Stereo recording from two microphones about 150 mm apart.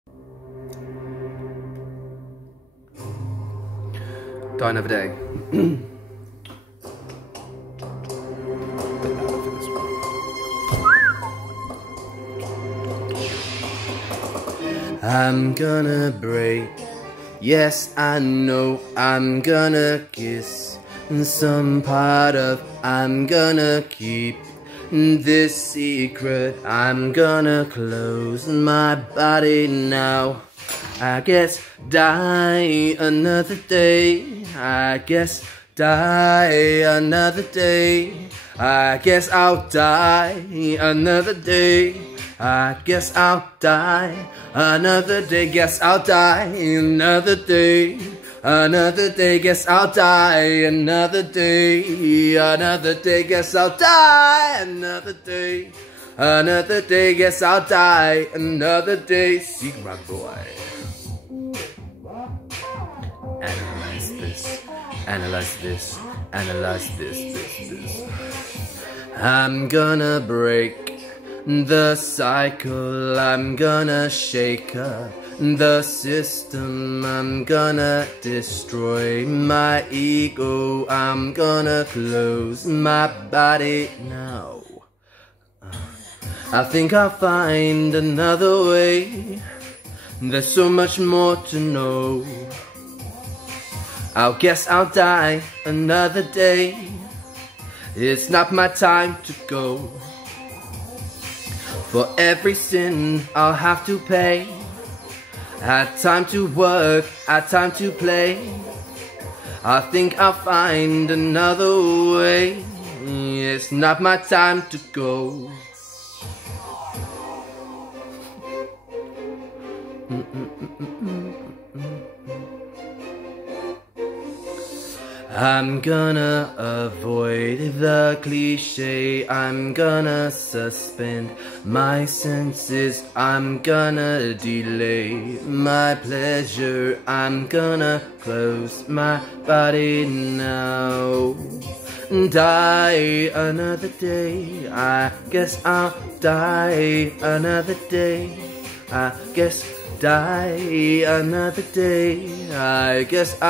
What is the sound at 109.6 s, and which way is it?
Mantra, 10° left (ahead or behind).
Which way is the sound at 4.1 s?
10° left (ahead or behind).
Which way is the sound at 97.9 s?
10° left (ahead or behind).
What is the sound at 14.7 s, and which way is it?
Music, 15° left (ahead or behind).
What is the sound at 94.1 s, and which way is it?
Music, 10° left (ahead or behind).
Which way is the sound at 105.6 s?
10° left (ahead or behind).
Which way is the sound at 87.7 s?
20° left (ahead or behind).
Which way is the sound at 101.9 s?
10° left (ahead or behind).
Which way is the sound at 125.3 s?
10° left (ahead or behind).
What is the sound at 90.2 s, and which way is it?
Music, 10° left (ahead or behind).